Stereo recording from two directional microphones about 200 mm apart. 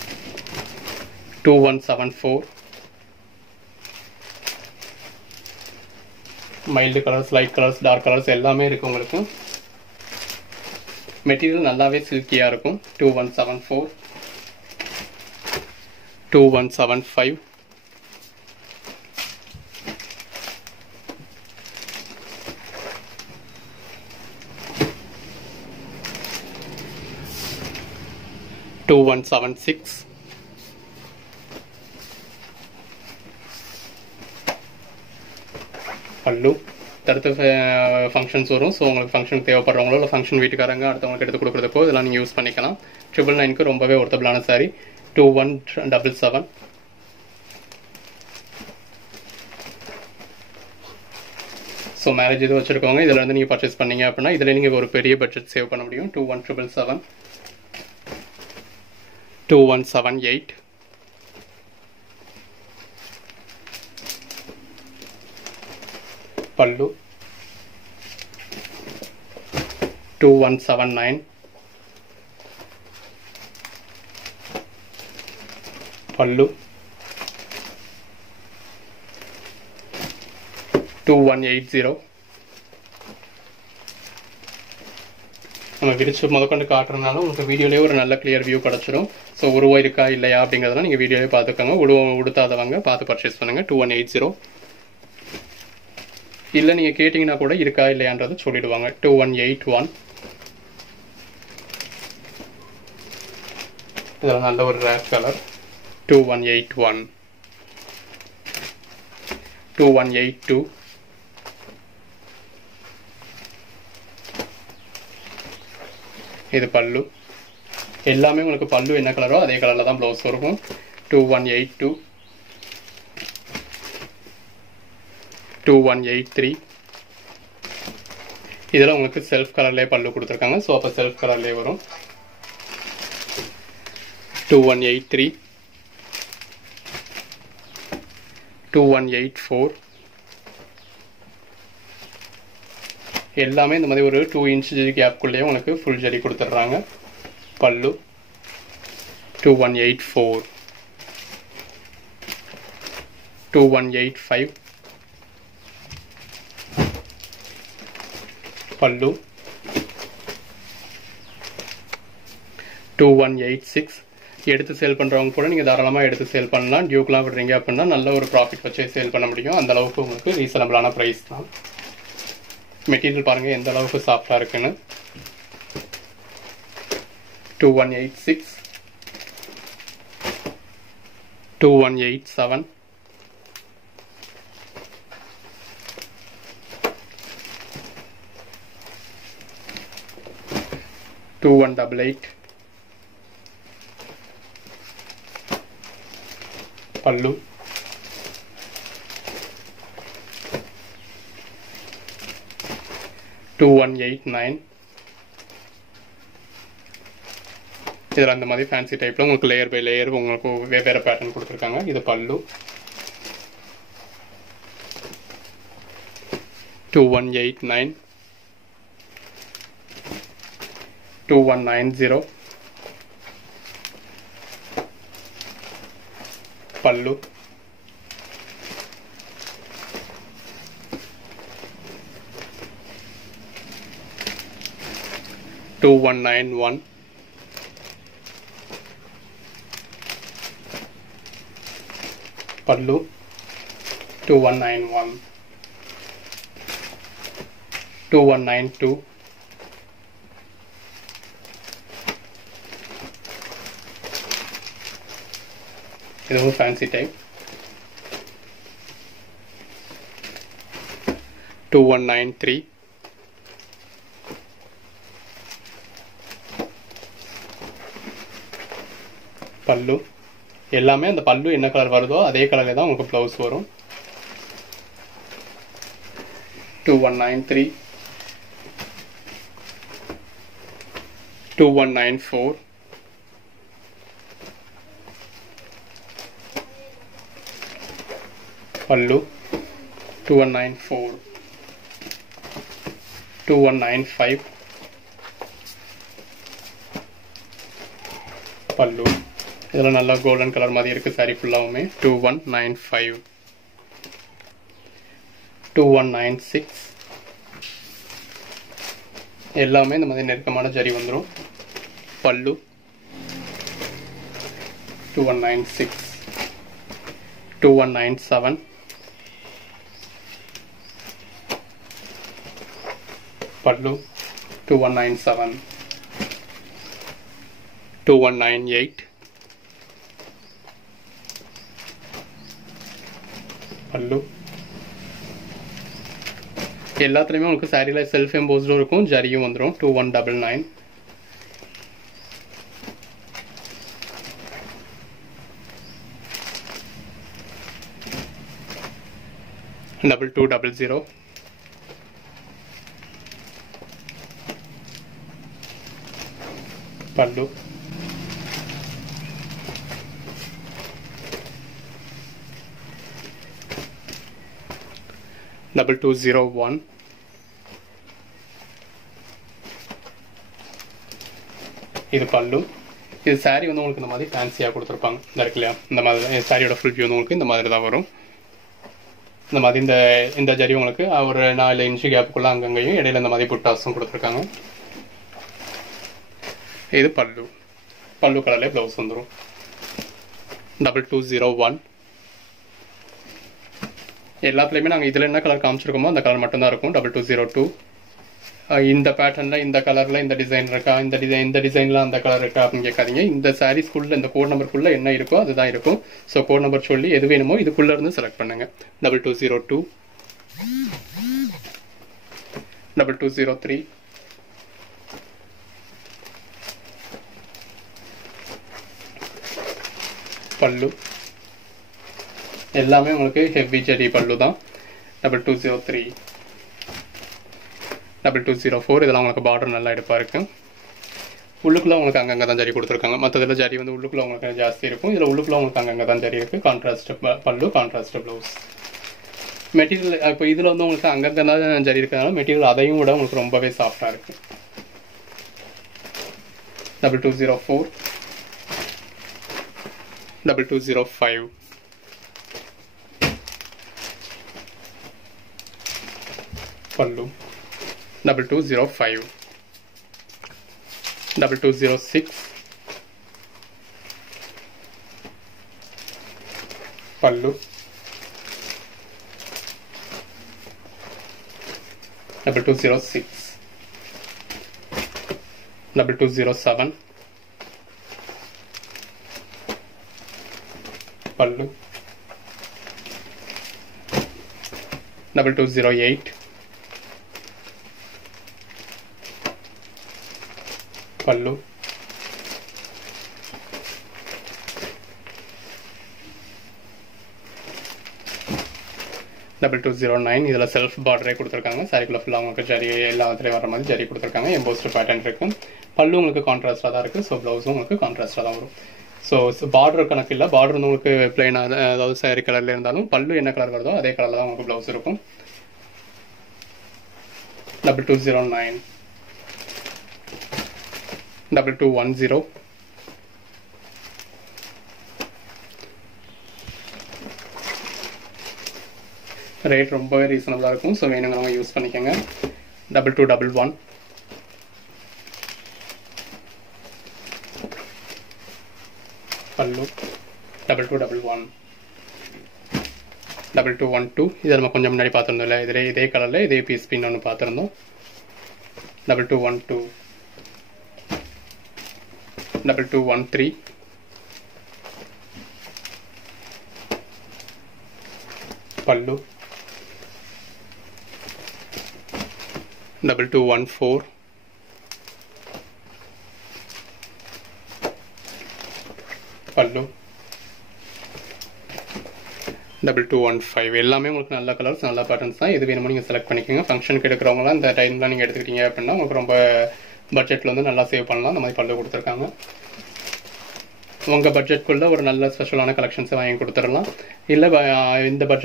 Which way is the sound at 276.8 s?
55° right (ahead or behind).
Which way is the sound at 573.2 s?
30° right (ahead or behind).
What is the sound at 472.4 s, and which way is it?
Speech, 50° right (ahead or behind).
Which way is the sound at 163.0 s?
45° right (ahead or behind).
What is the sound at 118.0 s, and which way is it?
Speech, 40° right (ahead or behind).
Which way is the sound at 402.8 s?
50° right (ahead or behind).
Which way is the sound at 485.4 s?
55° right (ahead or behind).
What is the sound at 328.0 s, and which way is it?
Speech, 35° right (ahead or behind).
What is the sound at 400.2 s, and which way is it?
Speech, 50° right (ahead or behind).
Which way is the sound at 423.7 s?
50° right (ahead or behind).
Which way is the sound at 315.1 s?
55° right (ahead or behind).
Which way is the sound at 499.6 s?
55° right (ahead or behind).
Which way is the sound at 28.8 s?
30° right (ahead or behind).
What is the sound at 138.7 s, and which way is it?
Speech, 55° right (ahead or behind).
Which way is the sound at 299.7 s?
45° right (ahead or behind).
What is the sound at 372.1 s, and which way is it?
Speech, 40° right (ahead or behind).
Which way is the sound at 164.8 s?
45° right (ahead or behind).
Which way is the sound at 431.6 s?
40° right (ahead or behind).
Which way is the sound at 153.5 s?
55° right (ahead or behind).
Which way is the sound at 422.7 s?
50° right (ahead or behind).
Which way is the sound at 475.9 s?
45° right (ahead or behind).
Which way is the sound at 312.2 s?
50° right (ahead or behind).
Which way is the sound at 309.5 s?
45° right (ahead or behind).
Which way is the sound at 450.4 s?
45° right (ahead or behind).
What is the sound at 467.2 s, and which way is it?
Speech, 40° right (ahead or behind).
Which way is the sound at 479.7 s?
30° left (ahead or behind).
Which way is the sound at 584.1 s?
45° right (ahead or behind).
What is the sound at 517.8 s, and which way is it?
Speech, 50° right (ahead or behind).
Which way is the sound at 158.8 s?
40° right (ahead or behind).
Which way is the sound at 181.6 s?
40° right (ahead or behind).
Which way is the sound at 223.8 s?
5° right (ahead or behind).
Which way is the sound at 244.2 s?
50° right (ahead or behind).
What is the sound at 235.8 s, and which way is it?
Speech, 55° right (ahead or behind).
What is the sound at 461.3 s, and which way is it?
Speech, 50° right (ahead or behind).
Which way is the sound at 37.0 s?
50° right (ahead or behind).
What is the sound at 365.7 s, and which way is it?
Speech, 35° right (ahead or behind).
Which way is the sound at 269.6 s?
45° right (ahead or behind).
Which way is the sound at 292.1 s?
50° right (ahead or behind).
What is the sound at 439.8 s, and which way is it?
Speech, 45° right (ahead or behind).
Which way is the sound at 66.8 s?
30° right (ahead or behind).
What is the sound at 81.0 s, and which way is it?
Speech, 55° right (ahead or behind).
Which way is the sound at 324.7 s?
55° right (ahead or behind).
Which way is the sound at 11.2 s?
50° right (ahead or behind).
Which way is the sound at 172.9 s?
45° right (ahead or behind).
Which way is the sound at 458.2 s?
50° right (ahead or behind).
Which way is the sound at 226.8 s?
45° right (ahead or behind).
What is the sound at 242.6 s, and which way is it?
Speech, 35° right (ahead or behind).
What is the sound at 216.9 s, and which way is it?
Speech, 50° right (ahead or behind).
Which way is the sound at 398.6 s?
50° right (ahead or behind).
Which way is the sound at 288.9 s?
40° right (ahead or behind).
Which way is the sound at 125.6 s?
55° right (ahead or behind).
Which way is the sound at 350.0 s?
35° right (ahead or behind).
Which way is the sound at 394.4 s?
55° right (ahead or behind).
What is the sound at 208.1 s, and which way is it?
Speech, 50° right (ahead or behind).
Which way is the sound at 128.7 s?
50° right (ahead or behind).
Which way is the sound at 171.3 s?
20° right (ahead or behind).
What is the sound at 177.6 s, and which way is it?
Speech, 55° right (ahead or behind).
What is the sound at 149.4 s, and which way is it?
Speech, 50° right (ahead or behind).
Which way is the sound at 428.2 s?
55° right (ahead or behind).